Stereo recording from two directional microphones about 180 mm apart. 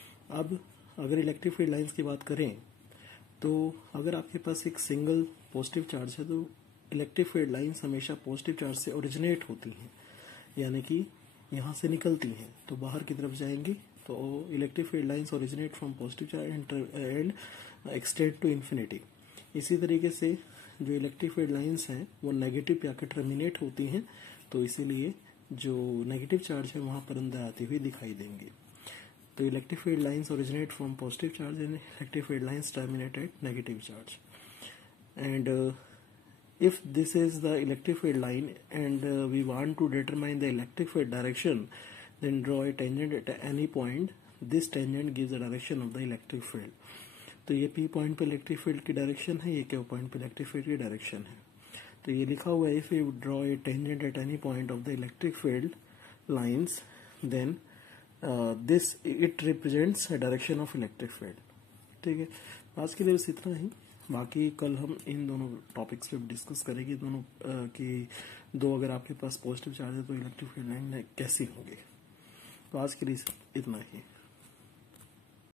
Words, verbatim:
अब अगर electric field lines की बात करें तो अगर आपके पास एक सिंगल पॉजिटिव चार्ज है तो इलेक्ट्रिक फील्ड लाइंस हमेशा पॉजिटिव चार्ज से ओरिजिनेट होती हैं, यानी कि यहाँ से निकलती हैं तो बाहर की तरफ जाएंगी। तो electric field lines originate from positive charge and extend to infinity. इसी तरीके से जो इलेक्ट्रिक फील्ड लाइंस हैं वो नेगेटिव पे आकर टर्मिनेट होती हैं, तो इसीलिए जो नेगेटिव चार्ज है वहां पर अंदर आती हुई दिखाई देंगे। तो electric field lines originate from positive charge and electric field lines terminate at negative charge. And if this is the electric field line and uh, we want to determine the electric field direction, then draw a tangent at any point. This tangent gives the direction of the electric field. तो ये P point पे electric field की direction है, ये Q point पे electric field की direction है। तो ये लिखा हुआ है if you draw a tangent at any point of the electric field lines, then uh, this it represents a direction of electric field। ठीक है, आज के लिए बस इतना ही। बाकी कल हम इन दोनों टॉपिक्स पे डिस्कस करेंगे, दोनों आ, कि दो अगर आपके पास पॉजिटिव चार्ज है तो इलेक्ट्रिक फील्ड लाइन कैसी होगी। तो आज के लिए इतना ही।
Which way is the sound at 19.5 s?
15° left (ahead or behind).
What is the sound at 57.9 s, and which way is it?
Speech, 15° left (ahead or behind).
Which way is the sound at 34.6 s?
15° left (ahead or behind).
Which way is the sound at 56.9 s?
15° left (ahead or behind).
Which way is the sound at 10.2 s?
15° left (ahead or behind).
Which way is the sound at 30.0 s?
15° left (ahead or behind).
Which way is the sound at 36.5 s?
15° left (ahead or behind).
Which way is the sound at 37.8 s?
15° left (ahead or behind).